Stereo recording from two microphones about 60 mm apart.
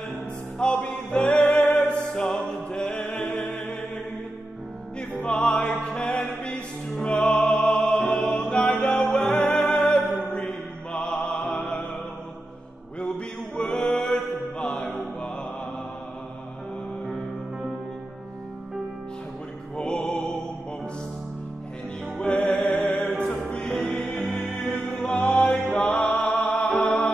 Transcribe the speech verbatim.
I'll be there someday. If I can be strong, I know every mile will be worth my while. I would go most anywhere to feel like I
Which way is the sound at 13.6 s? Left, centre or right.
Centre.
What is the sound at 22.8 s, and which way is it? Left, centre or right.
Music, centre.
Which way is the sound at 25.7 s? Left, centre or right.
Left.